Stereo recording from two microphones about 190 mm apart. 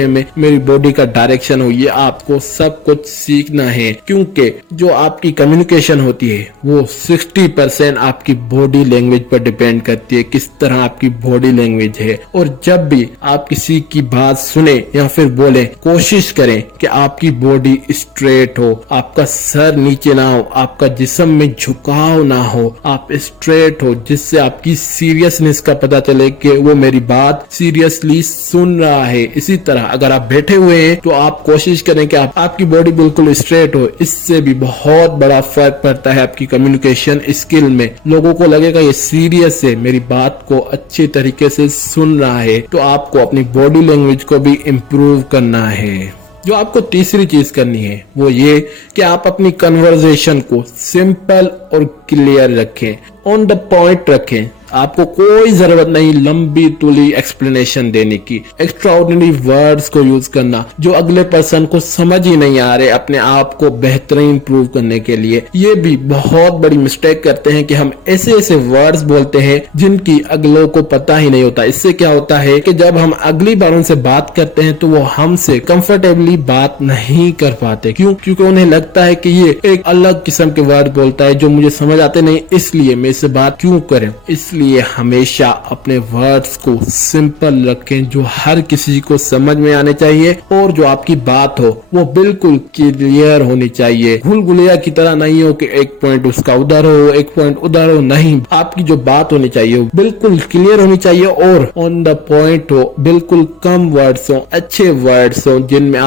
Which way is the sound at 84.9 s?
55° left (ahead or behind).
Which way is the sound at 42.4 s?
55° left (ahead or behind).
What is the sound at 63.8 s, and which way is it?
Speech, 50° left (ahead or behind).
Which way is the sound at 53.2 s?
40° left (ahead or behind).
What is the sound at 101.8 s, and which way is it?
A man's voice, 45° left (ahead or behind).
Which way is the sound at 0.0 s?
50° left (ahead or behind).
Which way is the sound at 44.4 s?
55° left (ahead or behind).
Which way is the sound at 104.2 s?
50° left (ahead or behind).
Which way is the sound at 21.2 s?
50° left (ahead or behind).